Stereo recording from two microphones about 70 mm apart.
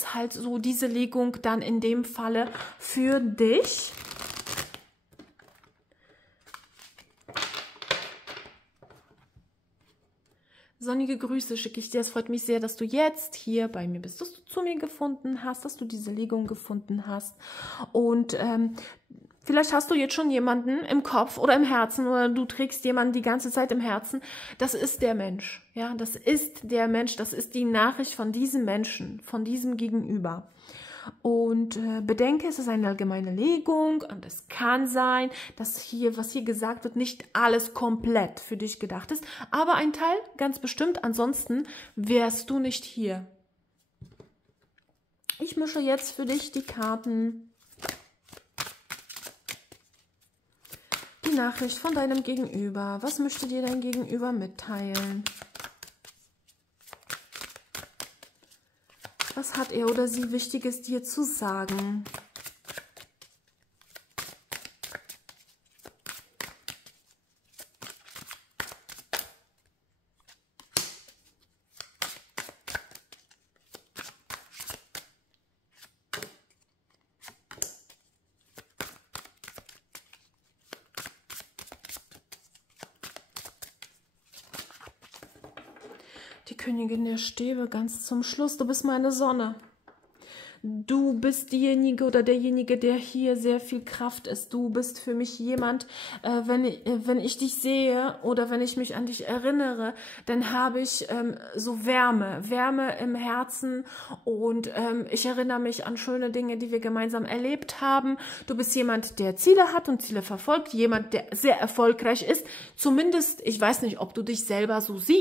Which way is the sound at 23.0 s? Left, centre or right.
Left.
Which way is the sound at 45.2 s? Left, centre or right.
Left.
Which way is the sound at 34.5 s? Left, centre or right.
Right.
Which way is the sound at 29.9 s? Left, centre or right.
Left.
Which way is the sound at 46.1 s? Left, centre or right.
Left.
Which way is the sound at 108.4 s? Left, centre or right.
Left.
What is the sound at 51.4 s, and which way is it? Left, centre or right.
Speech, left.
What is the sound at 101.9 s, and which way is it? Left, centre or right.
A woman's voice, left.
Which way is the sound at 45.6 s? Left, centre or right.
Left.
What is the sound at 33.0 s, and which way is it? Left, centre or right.
Speech, left.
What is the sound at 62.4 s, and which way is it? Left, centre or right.
Single-lens reflex camera, centre.